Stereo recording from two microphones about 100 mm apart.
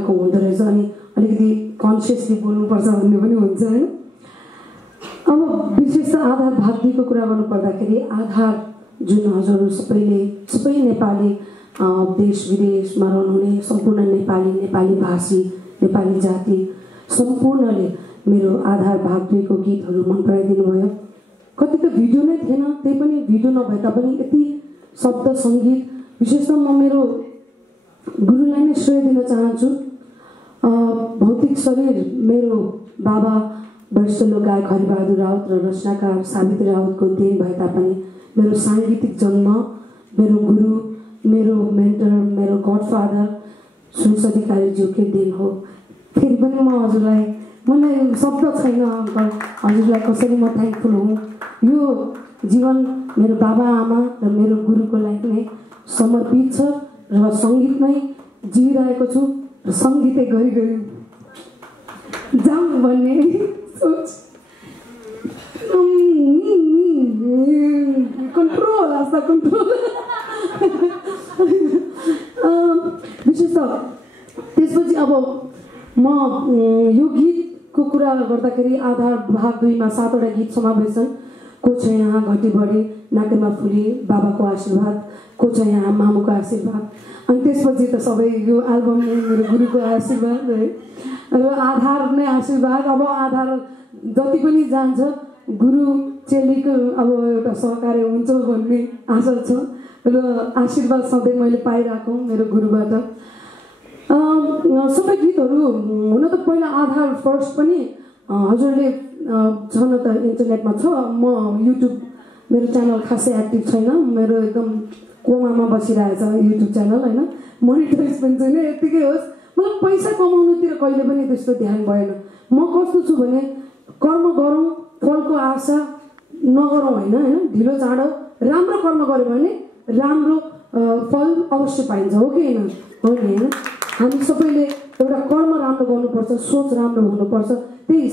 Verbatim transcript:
हुँदो रहेछ अनि अलिकति कन्सियसली बोल्नुपर्छ भन्ने पनि हुन्छ हैन। अब विशेष आधार भाग दुईको कुरा गर्नु पर्दाखेरि आधार जुन हजुरहरू सबैले सबै नेपाली देश विदेशमा रहनुहुने सम्पूर्ण नेपाली नेपाली भाषी नेपाली जाति सम्पूर्णले मेरो आधार भाग दुईको गीतहरू मन पराइदिनु भयो। कति त भिडियो नै थिएन, त्यही पनि भिडियो नभए तापनि यति शब्द सङ्गीत विशेष त म मेरो गुरुलाई नै श्रेय दिन चाहन्छु। भौतिक शरीर मेरो बाबा वर्षलो गायक हरिबहादुर राउत र रचनाकार सावित्री राउतको देन भए तापनि मेरो साङ्गीतिक जन्म मेरो गुरु मेरो मेन्टर मेरो गडफादर सुरेश अधिकारीज्यूकै देन हो। फेरि पनि म हजुरलाई मलाई शब्द छैन अङ्कल, हजुरलाई कसरी म थ्याङ्कफुल हुँ। यो जीवन मेरो बाबा आमा र मेरो गुरुको लागि नै समर्पित छ र सङ्गीतमै जिइरहेको छु र सङ्गीतै गरी गरी जाउँ भन्ने सोच कन्ट्रोल आस्था कन्ट्रोल विशेष त्यसपछि अब म यो गीतको कुरा गर्दाखेरि आधार भाग दुईमा सातवटा गीत समावेश छन्। को छ यहाँ घटी बढी नाकेमा फुली बाबाको आशीर्वाद, को छ यहाँ मामुको आशीर्वाद, अनि त्यसपछि त सबै यो एल्बम नै मेरो गुरुको आशीर्वाद है र आधार नै आशीर्वाद। अब आधार जति पनि जान्छ गुरु चेलीको अब एउटा सहकार्य हुन्छ भन्ने आशा छ र आशीर्वाद सधैँ मैले पाइरहेको मेरो गुरुबाट। सबै गीतहरू हुन त पहिला आधार फर्स्ट पनि हजुरले छन त इन्टरनेटमा छ। म युट्युब मेरो च्यानल खासै एक्टिभ छैन, मेरो एकदम कोमामा बसिरहेछ युट्युब च्यानल होइन, मोनिटाइज पनि छैन, यत्तिकै होस्। मलाई पैसा कमाउनुतिर कहिले पनि त्यस्तो ध्यान भएन। म कस्तो छु भने कर्म गरौँ फलको आशा नगरौँ होइन होइन ढिलो चाँडो राम्रो कर्म गऱ्यो भने राम्रो फल अवश्य पाइन्छ, हो कि होइन हो नि होइन। हामी सबैले एउटा कर्म राम्रो गर्नुपर्छ, सोच राम्रो हुनुपर्छ, त्यही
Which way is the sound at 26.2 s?
35° right (ahead or behind).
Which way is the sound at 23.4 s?
40° right (ahead or behind).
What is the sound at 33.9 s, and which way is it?
A woman's voice, 40° right (ahead or behind).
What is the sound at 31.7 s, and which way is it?
A woman's voice, 45° right (ahead or behind).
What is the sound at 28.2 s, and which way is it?
A woman's voice, 40° right (ahead or behind).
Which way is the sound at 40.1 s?
35° right (ahead or behind).